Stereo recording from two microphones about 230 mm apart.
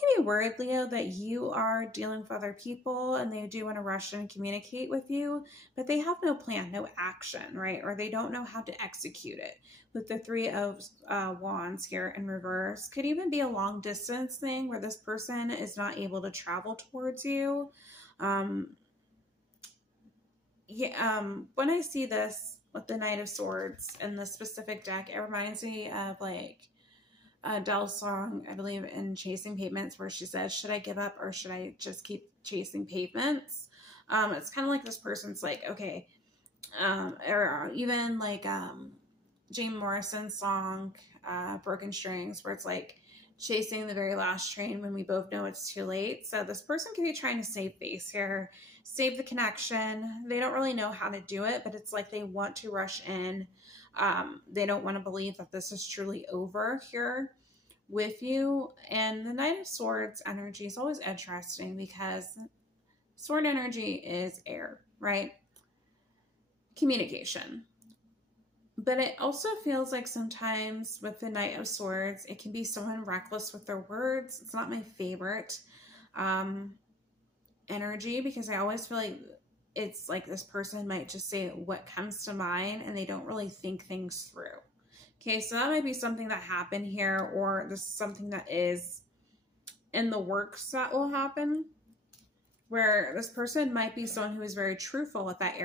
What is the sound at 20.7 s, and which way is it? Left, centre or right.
Speech, centre.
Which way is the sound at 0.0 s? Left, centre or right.
Centre.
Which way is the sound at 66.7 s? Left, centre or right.
Centre.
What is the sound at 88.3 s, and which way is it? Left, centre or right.
Speech, right.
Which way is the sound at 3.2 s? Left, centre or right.
Centre.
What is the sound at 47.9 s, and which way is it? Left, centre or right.
Speech, centre.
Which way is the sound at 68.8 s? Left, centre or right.
Centre.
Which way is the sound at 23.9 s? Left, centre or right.
Centre.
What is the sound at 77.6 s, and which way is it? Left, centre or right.
A woman's voice, centre.